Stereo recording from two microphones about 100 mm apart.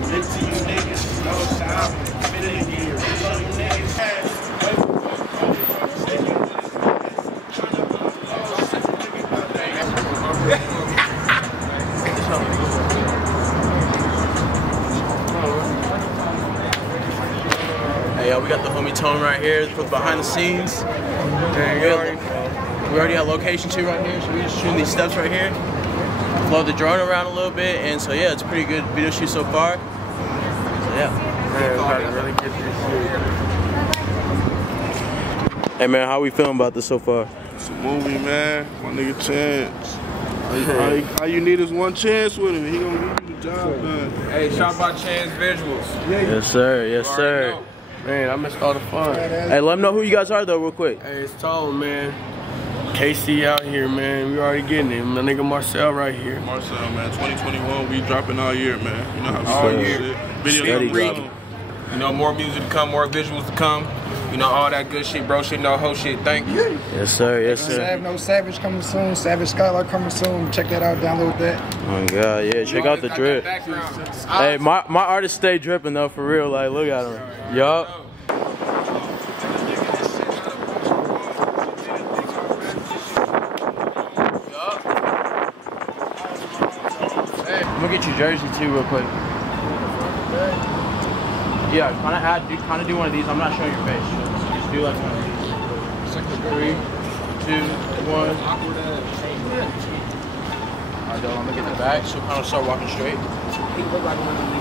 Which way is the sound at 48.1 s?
10° left (ahead or behind).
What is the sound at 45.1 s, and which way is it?
Speech, centre (ahead or behind).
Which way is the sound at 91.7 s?
20° left (ahead or behind).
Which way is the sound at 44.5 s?
10° left (ahead or behind).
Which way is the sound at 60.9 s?
5° left (ahead or behind).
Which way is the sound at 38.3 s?
10° right (ahead or behind).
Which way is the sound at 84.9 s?
40° right (ahead or behind).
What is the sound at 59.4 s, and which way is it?
Speech, 20° left (ahead or behind).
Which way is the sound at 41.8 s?
15° right (ahead or behind).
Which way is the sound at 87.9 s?
25° left (ahead or behind).